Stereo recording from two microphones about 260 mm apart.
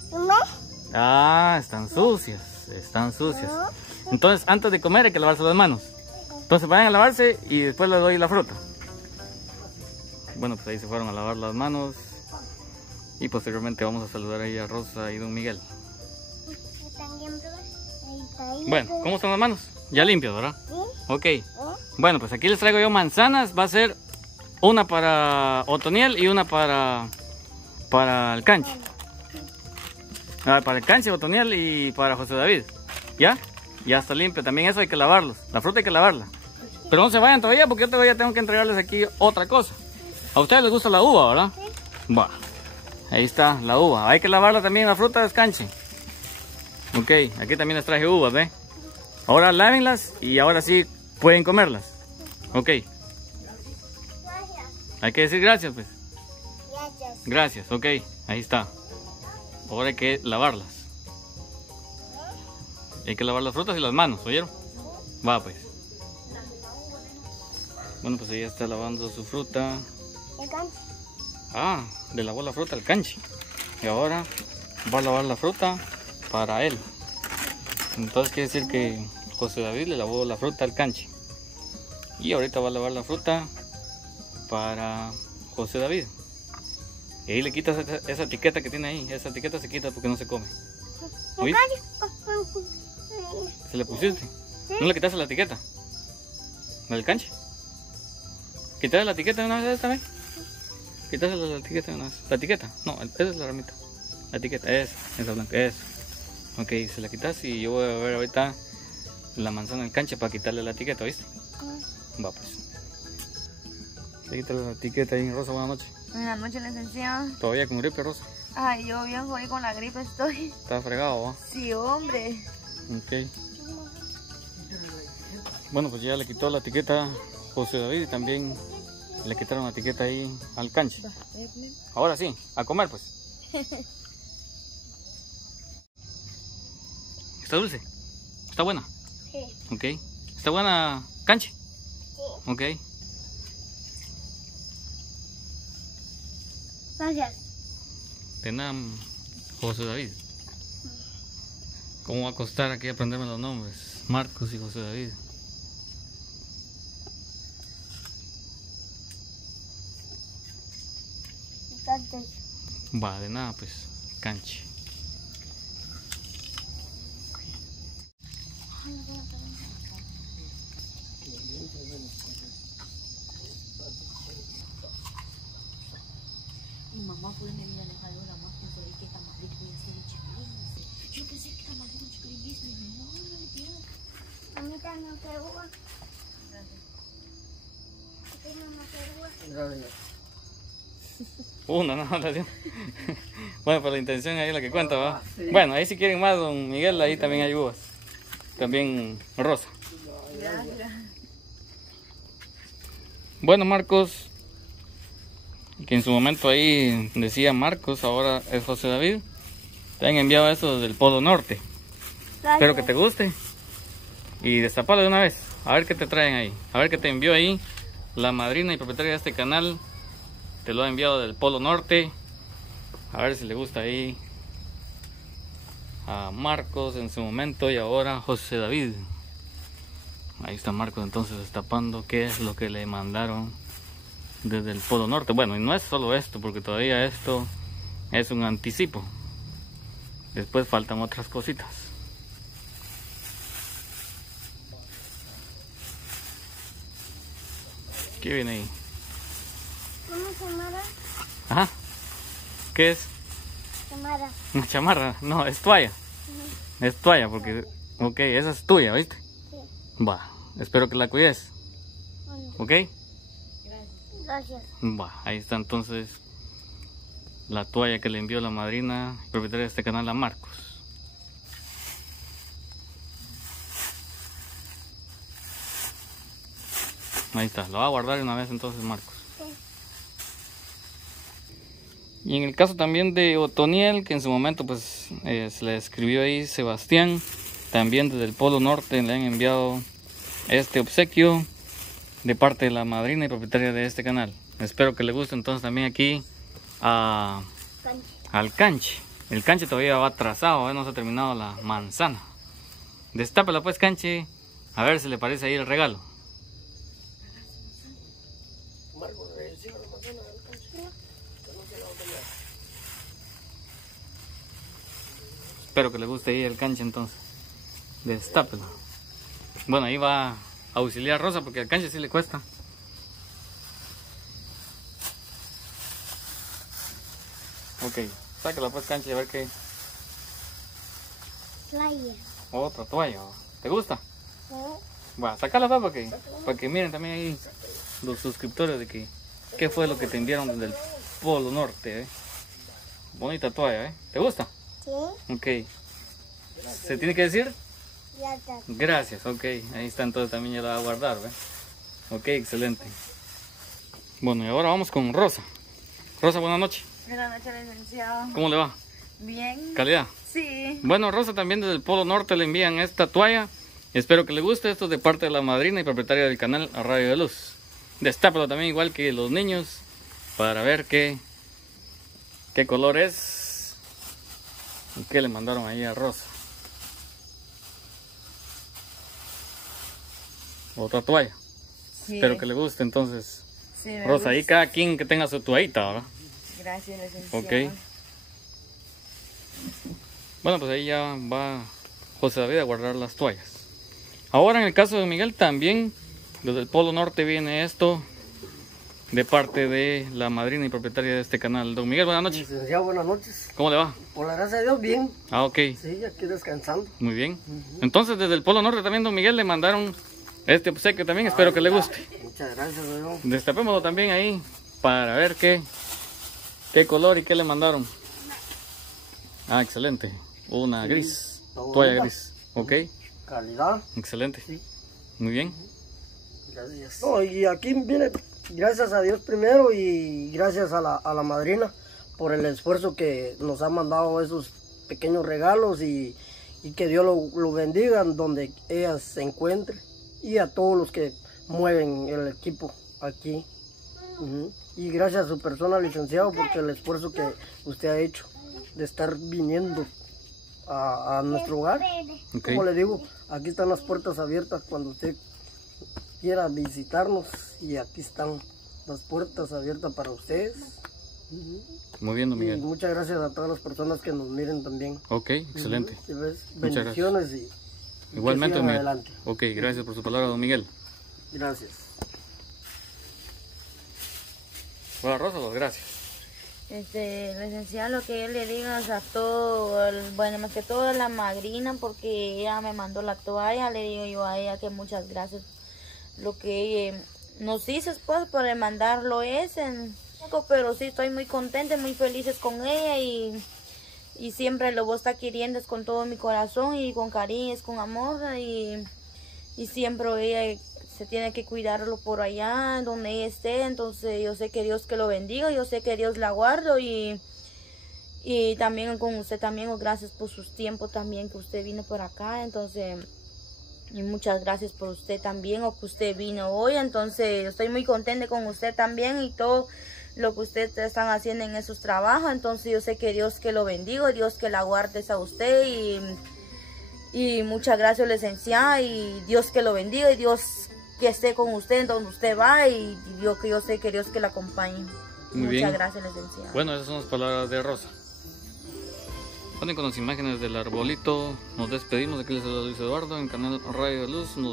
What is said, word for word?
Ah, están sucias, están sucias. Entonces, antes de comer hay que lavarse las manos. Entonces vayan a lavarse y después les doy la fruta. Bueno, pues ahí se fueron a lavar las manos. Y posteriormente vamos a saludar ahí a Rosa y Don Miguel. Bueno, ¿cómo están las manos? Ya limpias, ¿verdad? Sí. Ok. Bueno, pues aquí les traigo yo manzanas. Va a ser una para Otoniel y una para, para el Canche. Ah, para el Canche, Otoniel y para José David. ¿Ya? Ya está limpio. También eso hay que lavarlos. La fruta hay que lavarla. Pero no se vayan todavía porque yo todavía tengo que entregarles aquí otra cosa. A ustedes les gusta la uva, ¿verdad? Sí. Bueno, ahí está la uva. Hay que lavarla también, la fruta es Canche. Ok, aquí también les traje uvas, ¿ve? Ahora lávenlas y ahora sí pueden comerlas. Ok. Hay que decir gracias, pues. Gracias. Gracias, ok. Ahí está. Ahora hay que lavarlas. Hay que lavar las frutas y las manos, ¿oyeron? Va, pues. Bueno, pues ella está lavando su fruta. ¿El Canche? Ah, le lavó la fruta al Canche. Y ahora va a lavar la fruta para él. Entonces quiere decir que José David le lavó la fruta al Canche. Y ahorita va a lavar la fruta para José David. Y ahí le quitas esa, esa etiqueta que tiene ahí. Esa etiqueta se quita porque no se come. ¿Oíste? ¿Se le pusiste? ¿No le quitaste la etiqueta? ¿La del Canche? ¿Quitarle la etiqueta de una vez esta vez? Quitarle la etiqueta de una vez. ¿La etiqueta? No, esa es la ramita. La etiqueta, esa, esa blanca, eso. Ok, se la quitas y yo voy a ver ahorita la manzana del Canche para quitarle la etiqueta, ¿viste? Uh-huh. Va pues. Le quítale la etiqueta ahí, Rosa, buenas noches. Buenas noches, licenciado. ¿Todavía con gripe, Rosa? Ay, yo bien jodí con la gripe estoy. ¿Estás fregado, va? Sí, hombre. Ok. Bueno, pues ya le quitó la etiqueta José David y también le quitaron la etiqueta ahí al Canche. Ahora sí, a comer pues. ¿Está dulce? ¿Está buena? Sí. Ok. ¿Está buena, Canche? Sí. Ok. Gracias. De nada, José David. ¿Cómo va a costar aquí aprenderme los nombres? Marcos y José David. Canche. Va, de nada pues, Canche. Mi mamá fue y me vino a dejar la más que soy que tamalito voy a hacer el chiquirín. Yo pensé que tamalito un chiquirín. No, no le quiero. A mí también me uva. Gracias. Una, no, la dio. Bueno, pues la intención ahí es la que cuenta, ¿va? Sí. Bueno, ahí si quieren más, Don Miguel, ahí también hay uvas. También Rosa. Gracias. Bueno, Marcos, que en su momento ahí decía Marcos, ahora es José David. Te han enviado eso del Polo Norte. Gracias. Espero que te guste. Y destapalo de una vez. A ver qué te traen ahí. A ver qué te envió ahí la madrina y propietaria de este canal. Te lo ha enviado del Polo Norte. A ver si le gusta ahí a Marcos en su momento y ahora José David. Ahí está Marcos entonces destapando qué es lo que le mandaron desde el Polo Norte. Bueno, y no es solo esto, porque todavía esto es un anticipo. Después faltan otras cositas. ¿Qué viene ahí? Una chamarra. Ajá. ¿Qué es? Chamarra. Una chamarra. No, es toalla. Uh-huh. Es toalla porque... Ok, esa es tuya, ¿viste? Sí. Va, espero que la cuides. Bueno. ¿Ok? Gracias. Gracias. Va, ahí está entonces la toalla que le envió la madrina propietaria de este canal a Marcos. Ahí está, lo va a guardar una vez entonces Marcos. Y en el caso también de Otoniel, que en su momento pues eh, se le escribió ahí Sebastián, también desde el Polo Norte le han enviado este obsequio de parte de la madrina y propietaria de este canal. Espero que le guste entonces también aquí a, al canche. El canche todavía va atrasado, ¿eh? No se ha terminado la manzana. Destápela pues, canche, a ver si le parece ahí el regalo. Espero que le guste ahí el canche entonces. Destápela. Bueno, ahí va a auxiliar Rosa porque al canche sí le cuesta. Ok, sácala pues, canche, a ver qué. Toalla. Otra toalla. ¿Te gusta? Sí. Bueno, sácala pues para que, para que miren también ahí los suscriptores de que qué fue lo que te enviaron desde el Polo Norte, ¿eh? Bonita toalla, ¿eh? ¿Te gusta? Sí. Ok. ¿Se tiene que decir? Gracias. Gracias, ok. Ahí está, entonces también ya la va a guardar, ¿ves? Ok, excelente. Bueno, y ahora vamos con Rosa. Rosa, buenas noches. Buenas noches, licenciado. ¿Cómo le va? Bien. ¿Calidad? Sí. Bueno, Rosa también desde el Polo Norte le envían esta toalla. Espero que le guste. Esto es de parte de la madrina y propietaria del canal A Rayo de Luz. Destápalo también igual que los niños para ver qué, qué color es y qué le mandaron ahí a Rosa. Otra toalla. Sí. Espero que le guste entonces. Sí, Rosa, ahí cada quien que tenga su toallita, ¿verdad? Gracias, licenciado. Ok. Bueno, pues ahí ya va José David a guardar las toallas. Ahora en el caso de Miguel también, desde el Polo Norte viene esto de parte de la madrina y propietaria de este canal. Don Miguel, buenas noches. Licenciado, buenas noches. ¿Cómo le va? Por la gracia de Dios, bien. Ah, ok. Sí, aquí descansando. Muy bien. Uh-huh. Entonces desde el Polo Norte también, don Miguel, le mandaron este obsequio también. Espero ah, que le guste. Muchas gracias, don. Destapémoslo también ahí para ver qué, qué color y qué le mandaron. Ah, excelente. Una sí, gris. Toalla gris. Ok. Calidad. Excelente. Sí. Muy bien. Gracias. No, y aquí viene, gracias a Dios primero y gracias a la, a la madrina por el esfuerzo que nos ha mandado esos pequeños regalos y, y que Dios lo, lo bendiga donde ella se encuentre y a todos los que mueven el equipo aquí. Uh-huh. Y gracias a su persona, licenciado, porque el esfuerzo que usted ha hecho de estar viniendo a, a nuestro hogar. Okay. Como le digo, aquí están las puertas abiertas cuando usted quiera visitarnos y aquí están las puertas abiertas para ustedes. Uh-huh. Muy bien, don Miguel. Y muchas gracias a todas las personas que nos miren también. Ok, excelente. Uh-huh. ¿Ves? Bendiciones y, y igualmente, don Miguel. Adelante. Ok, gracias por su palabra, don Miguel. Gracias. Bueno, Rosa, gracias. Este, licenciado, lo que él le diga a todo, el, bueno, más que todo a la madrina, porque ella me mandó la toalla, le digo yo a ella que muchas gracias. Lo que eh, nos hizo pues por mandarlo es en poco, pero sí estoy muy contenta, muy felices con ella y, y siempre lo voy a estar queriendo es con todo mi corazón y con cariño, es con amor y, y siempre ella se tiene que cuidarlo por allá donde ella esté. Entonces yo sé que Dios que lo bendiga, yo sé que Dios la guarda y, y también con usted también, gracias por sus tiempos también que usted vino por acá. Entonces y muchas gracias por usted también o que usted vino hoy. Entonces estoy muy contenta con usted también y todo lo que ustedes están haciendo en esos trabajos. Entonces yo sé que Dios que lo bendiga, Dios que la guarde a usted y, y muchas gracias, licenciada, y Dios que lo bendiga y Dios que esté con usted donde usted va y yo que yo sé que Dios que la acompañe. Muy Muchas bien. gracias, licenciada. Bueno, esas son las palabras de Rosa. Bueno, con las imágenes del arbolito nos despedimos. Aquí les saluda Luis Eduardo en Canal Radio de Luz. Nos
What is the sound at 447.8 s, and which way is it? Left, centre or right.
Speech, centre.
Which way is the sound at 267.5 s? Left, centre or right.
Centre.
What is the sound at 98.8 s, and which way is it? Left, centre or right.
Speech, centre.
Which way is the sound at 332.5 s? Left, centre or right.
Centre.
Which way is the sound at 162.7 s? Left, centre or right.
Centre.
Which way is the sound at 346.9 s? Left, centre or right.
Centre.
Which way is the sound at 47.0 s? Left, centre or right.
Centre.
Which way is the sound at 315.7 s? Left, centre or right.
Centre.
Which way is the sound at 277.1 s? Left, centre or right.
Centre.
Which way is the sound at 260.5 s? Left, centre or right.
Centre.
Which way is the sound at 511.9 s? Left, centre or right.
Centre.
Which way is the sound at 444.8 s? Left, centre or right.
Centre.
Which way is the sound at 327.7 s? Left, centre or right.
Centre.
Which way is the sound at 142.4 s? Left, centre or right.
Centre.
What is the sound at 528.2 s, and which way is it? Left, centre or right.
A man's voice, centre.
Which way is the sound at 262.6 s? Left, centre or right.
Centre.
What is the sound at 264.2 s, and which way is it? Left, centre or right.
Speech, centre.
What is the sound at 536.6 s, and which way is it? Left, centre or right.
A man's voice, centre.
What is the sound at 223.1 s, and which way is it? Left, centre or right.
Speech, centre.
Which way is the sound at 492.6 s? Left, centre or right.
Centre.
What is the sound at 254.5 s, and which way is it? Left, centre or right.
Speech, centre.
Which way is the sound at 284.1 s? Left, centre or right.
Centre.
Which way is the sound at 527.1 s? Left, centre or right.
Centre.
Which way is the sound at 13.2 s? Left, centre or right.
Centre.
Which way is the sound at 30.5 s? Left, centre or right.
Centre.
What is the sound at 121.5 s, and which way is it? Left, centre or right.
Speech, centre.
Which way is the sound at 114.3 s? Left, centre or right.
Centre.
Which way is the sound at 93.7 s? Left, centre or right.
Centre.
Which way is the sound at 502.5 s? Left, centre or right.
Centre.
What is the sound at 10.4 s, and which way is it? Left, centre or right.
Speech, centre.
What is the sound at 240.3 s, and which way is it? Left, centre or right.
Speech, centre.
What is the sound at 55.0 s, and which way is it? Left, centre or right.
A man's voice, centre.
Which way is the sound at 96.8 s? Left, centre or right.
Centre.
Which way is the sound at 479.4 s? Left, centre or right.
Centre.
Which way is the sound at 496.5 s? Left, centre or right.
Centre.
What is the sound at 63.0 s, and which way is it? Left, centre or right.
Speech, centre.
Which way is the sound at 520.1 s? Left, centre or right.
Centre.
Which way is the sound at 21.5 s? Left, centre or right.
Centre.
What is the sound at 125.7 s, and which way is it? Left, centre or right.
Speech, centre.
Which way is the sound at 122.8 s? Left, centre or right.
Centre.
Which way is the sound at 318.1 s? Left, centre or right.
Centre.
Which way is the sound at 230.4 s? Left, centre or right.
Centre.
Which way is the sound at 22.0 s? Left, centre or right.
Centre.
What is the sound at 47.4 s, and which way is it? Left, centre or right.
A man's voice, centre.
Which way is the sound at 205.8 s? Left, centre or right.
Centre.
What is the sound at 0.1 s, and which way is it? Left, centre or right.
Speech, centre.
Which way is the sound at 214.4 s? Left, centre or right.
Centre.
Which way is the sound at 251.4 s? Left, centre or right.
Centre.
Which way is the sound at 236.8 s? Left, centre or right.
Centre.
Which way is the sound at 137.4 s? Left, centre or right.
Centre.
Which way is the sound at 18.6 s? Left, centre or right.
Centre.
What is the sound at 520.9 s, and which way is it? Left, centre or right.
Speech, centre.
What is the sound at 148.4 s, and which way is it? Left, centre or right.
Speech, centre.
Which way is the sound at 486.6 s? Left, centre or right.
Centre.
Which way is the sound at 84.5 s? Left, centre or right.
Centre.